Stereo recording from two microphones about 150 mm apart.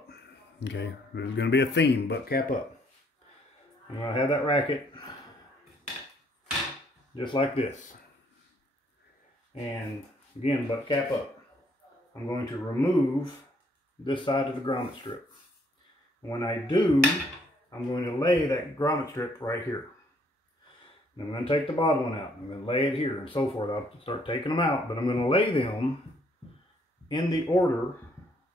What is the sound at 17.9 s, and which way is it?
Speech, 25° left (ahead or behind).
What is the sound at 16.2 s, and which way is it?
Speech, 25° left (ahead or behind).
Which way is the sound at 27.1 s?
25° left (ahead or behind).